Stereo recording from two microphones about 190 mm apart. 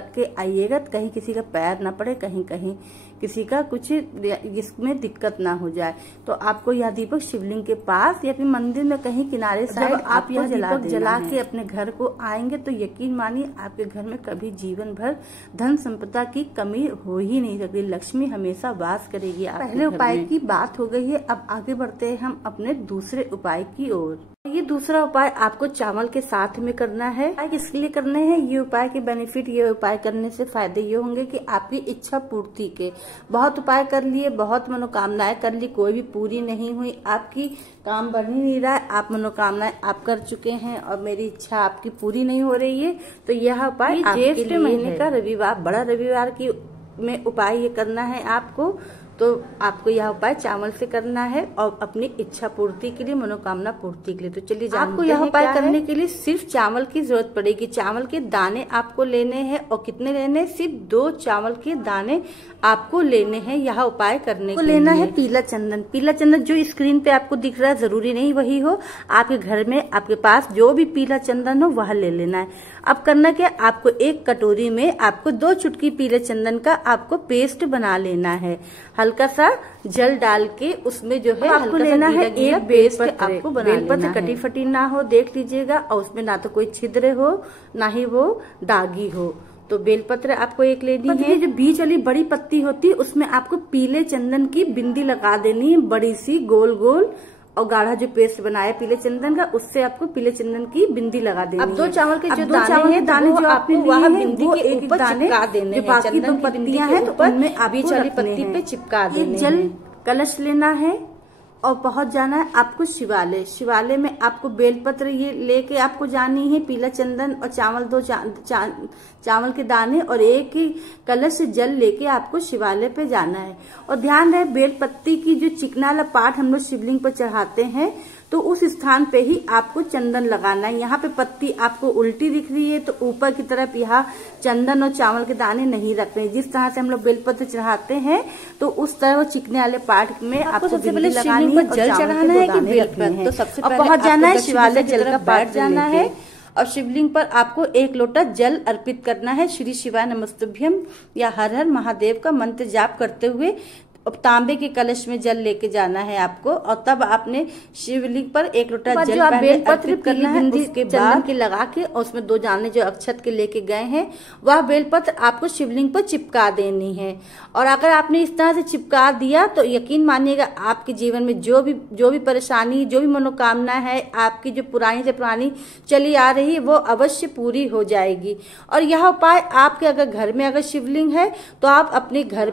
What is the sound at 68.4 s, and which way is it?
A woman's voice, centre (ahead or behind).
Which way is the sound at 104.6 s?
15° right (ahead or behind).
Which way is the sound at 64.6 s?
15° right (ahead or behind).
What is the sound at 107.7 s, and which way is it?
A woman's voice, centre (ahead or behind).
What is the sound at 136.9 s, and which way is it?
A woman's voice, 15° right (ahead or behind).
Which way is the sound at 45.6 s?
10° right (ahead or behind).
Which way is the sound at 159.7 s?
5° right (ahead or behind).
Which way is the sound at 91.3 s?
10° right (ahead or behind).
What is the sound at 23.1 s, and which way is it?
Speech, 10° right (ahead or behind).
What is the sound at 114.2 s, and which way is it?
A woman's voice, 15° right (ahead or behind).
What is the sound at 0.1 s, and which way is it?
A woman's voice, 15° right (ahead or behind).